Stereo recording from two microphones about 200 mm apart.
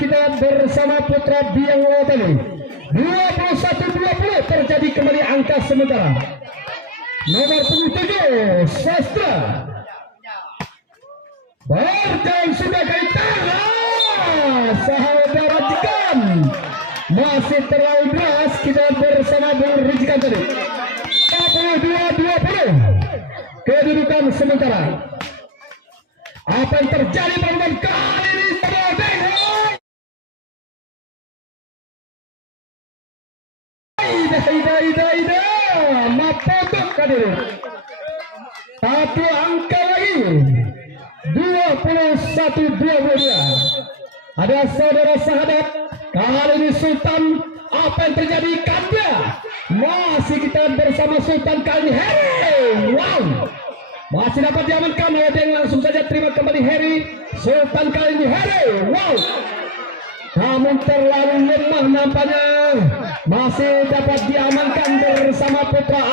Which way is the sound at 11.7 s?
55° right (ahead or behind).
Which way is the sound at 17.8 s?
55° right (ahead or behind).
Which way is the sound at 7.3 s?
55° right (ahead or behind).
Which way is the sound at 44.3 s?
55° right (ahead or behind).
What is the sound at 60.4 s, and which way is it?
Heart murmur, 55° right (ahead or behind).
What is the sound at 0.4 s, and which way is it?
A man's voice, 50° right (ahead or behind).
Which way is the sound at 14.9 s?
55° right (ahead or behind).